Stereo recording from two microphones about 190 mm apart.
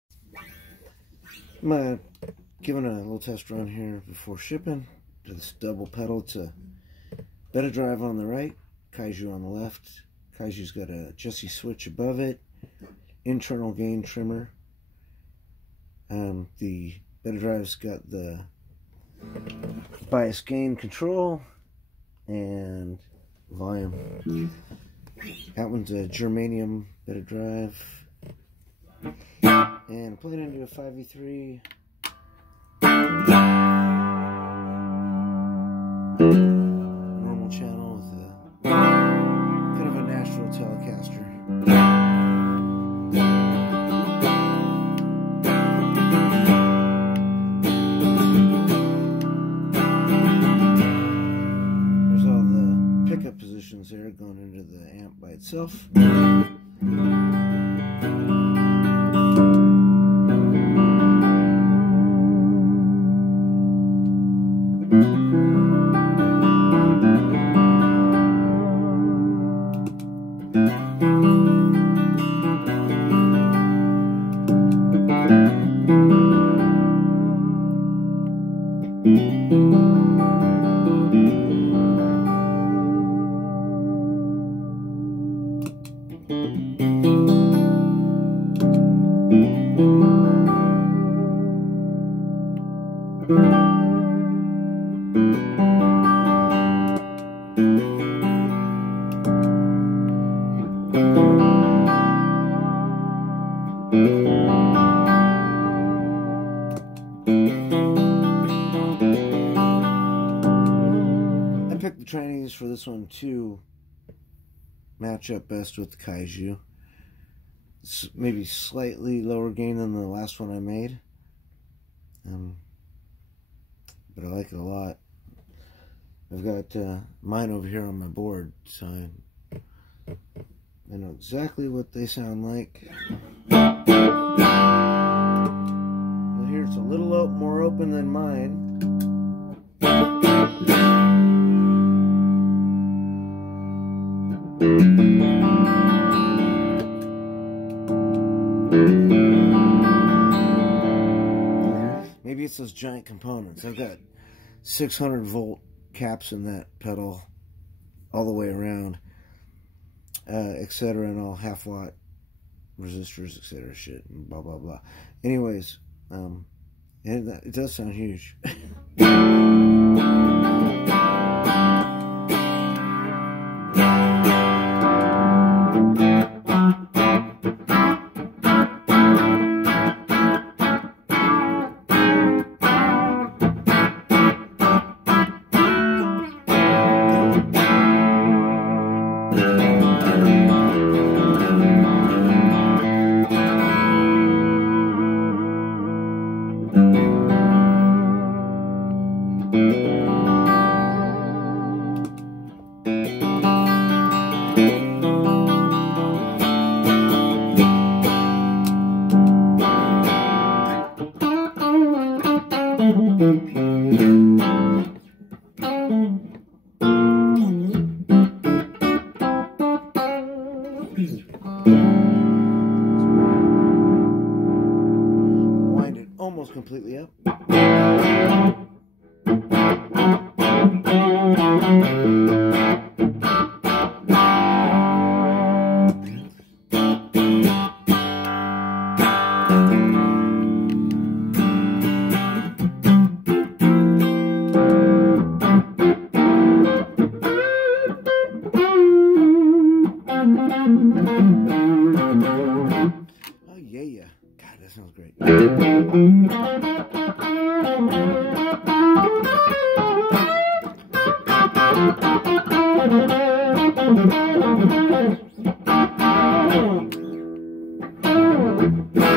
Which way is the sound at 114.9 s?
45° left (ahead or behind).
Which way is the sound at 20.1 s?
5° left (ahead or behind).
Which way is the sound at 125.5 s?
35° left (ahead or behind).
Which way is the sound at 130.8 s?
40° left (ahead or behind).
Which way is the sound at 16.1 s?
40° left (ahead or behind).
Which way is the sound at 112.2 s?
40° left (ahead or behind).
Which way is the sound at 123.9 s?
40° left (ahead or behind).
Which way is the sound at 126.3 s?
40° left (ahead or behind).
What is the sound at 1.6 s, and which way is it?
Speech, 40° left (ahead or behind).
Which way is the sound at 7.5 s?
40° left (ahead or behind).